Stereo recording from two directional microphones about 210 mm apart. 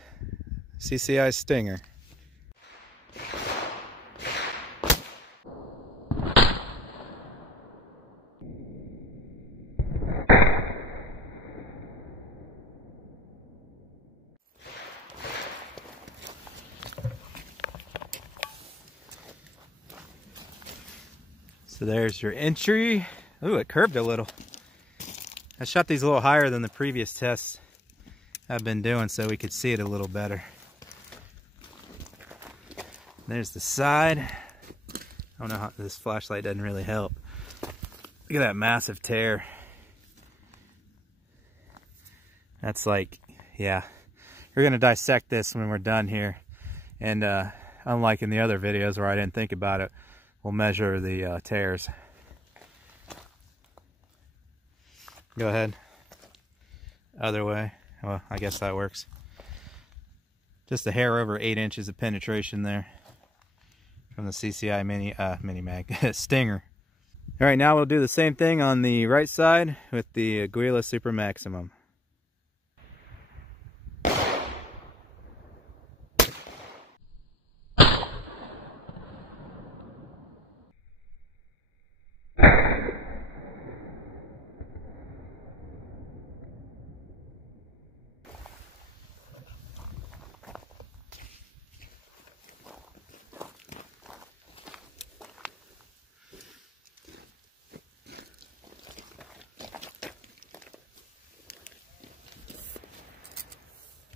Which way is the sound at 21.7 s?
Centre (ahead or behind).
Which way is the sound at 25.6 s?
Centre (ahead or behind).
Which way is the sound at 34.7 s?
45° right (ahead or behind).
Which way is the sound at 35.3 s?
Centre (ahead or behind).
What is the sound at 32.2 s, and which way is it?
Horse, 5° right (ahead or behind).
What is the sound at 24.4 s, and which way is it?
Glass, 35° left (ahead or behind).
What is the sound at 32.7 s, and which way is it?
Speech, centre (ahead or behind).